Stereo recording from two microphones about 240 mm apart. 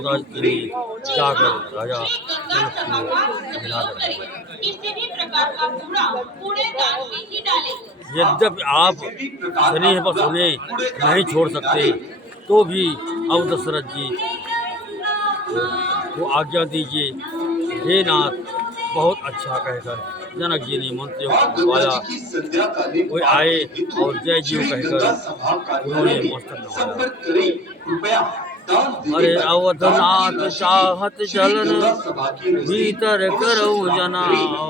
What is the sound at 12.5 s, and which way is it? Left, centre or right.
Speech, centre.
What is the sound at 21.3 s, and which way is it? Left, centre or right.
A man's voice, right.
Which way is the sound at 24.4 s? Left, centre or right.
Right.